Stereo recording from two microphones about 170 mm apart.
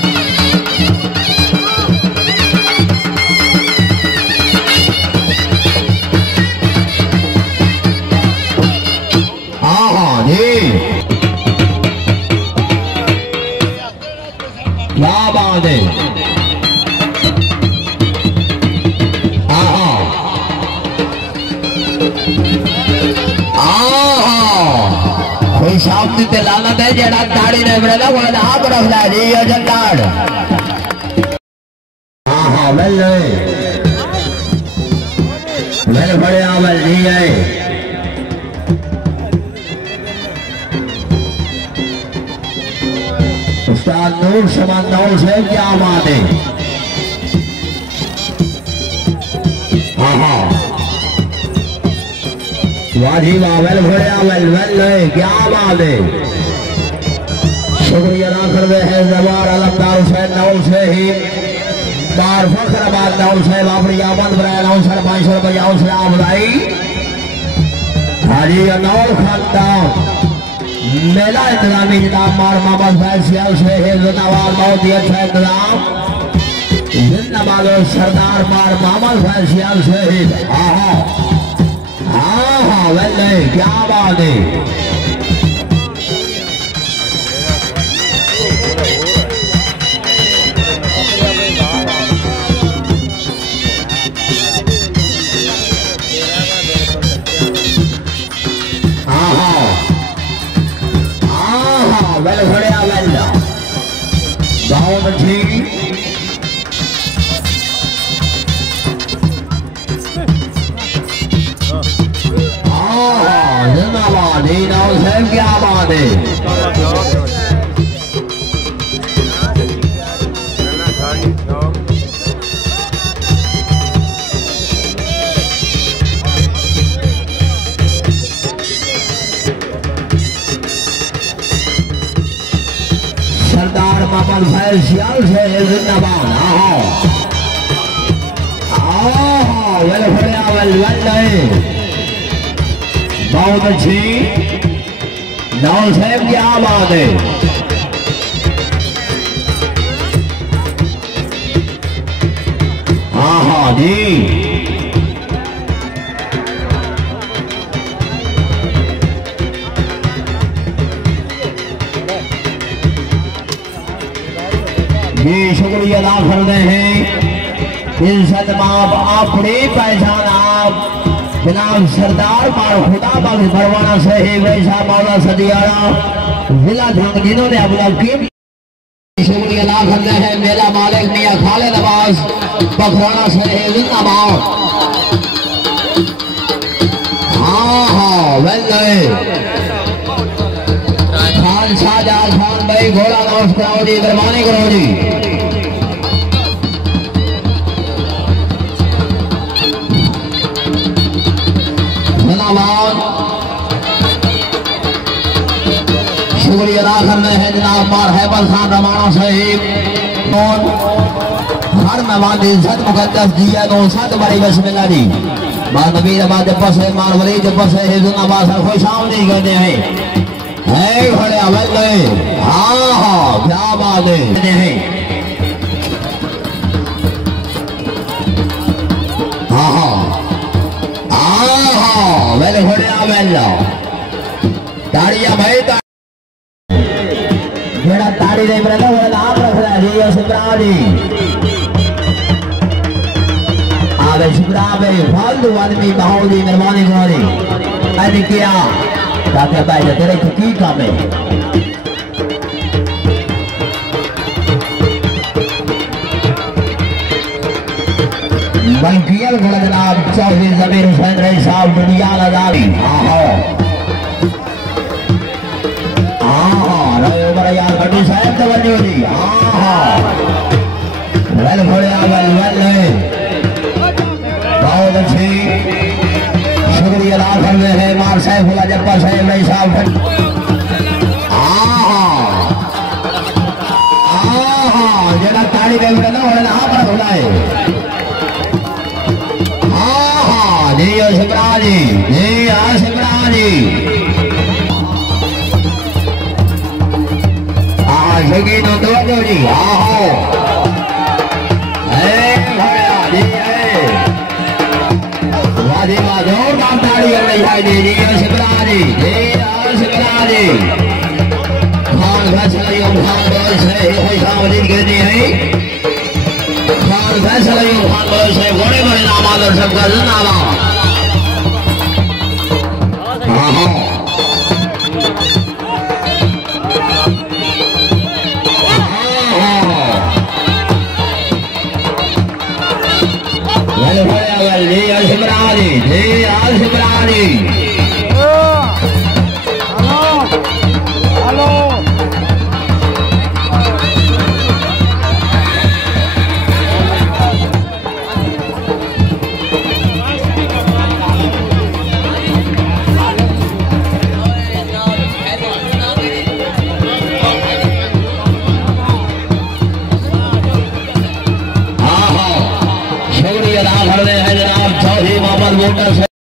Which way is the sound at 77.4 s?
90° right.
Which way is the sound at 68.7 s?
90° right.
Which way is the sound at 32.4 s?
90° right.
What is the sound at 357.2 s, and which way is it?
Music, 45° right (ahead or behind).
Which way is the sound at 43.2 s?
90° right.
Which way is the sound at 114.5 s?
75° right (ahead or behind).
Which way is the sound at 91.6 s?
10° right (ahead or behind).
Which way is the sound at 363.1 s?
60° right (ahead or behind).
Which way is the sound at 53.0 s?
90° right.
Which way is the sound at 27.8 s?
35° right (ahead or behind).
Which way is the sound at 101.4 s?
90° right.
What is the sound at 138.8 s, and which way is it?
Speech, 60° right (ahead or behind).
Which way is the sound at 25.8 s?
35° right (ahead or behind).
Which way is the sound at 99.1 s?
90° right.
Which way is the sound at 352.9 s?
35° right (ahead or behind).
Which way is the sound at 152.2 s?
35° right (ahead or behind).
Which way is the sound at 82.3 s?
90° right.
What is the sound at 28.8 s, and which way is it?
A man's voice, 55° right (ahead or behind).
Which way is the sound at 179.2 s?
50° right (ahead or behind).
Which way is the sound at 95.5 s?
40° right (ahead or behind).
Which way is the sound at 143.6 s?
55° right (ahead or behind).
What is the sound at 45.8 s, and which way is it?
Music, 90° right.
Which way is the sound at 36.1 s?
90° right.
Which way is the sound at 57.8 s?
80° right.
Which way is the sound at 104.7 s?
90° right.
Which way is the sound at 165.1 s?
50° right (ahead or behind).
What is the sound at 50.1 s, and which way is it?
Music, 75° right (ahead or behind).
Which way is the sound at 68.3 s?
90° right.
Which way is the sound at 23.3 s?
35° right (ahead or behind).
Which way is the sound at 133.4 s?
65° right (ahead or behind).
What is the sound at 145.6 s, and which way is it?
Music, 50° right (ahead or behind).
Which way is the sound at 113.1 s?
80° right.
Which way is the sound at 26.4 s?
35° right (ahead or behind).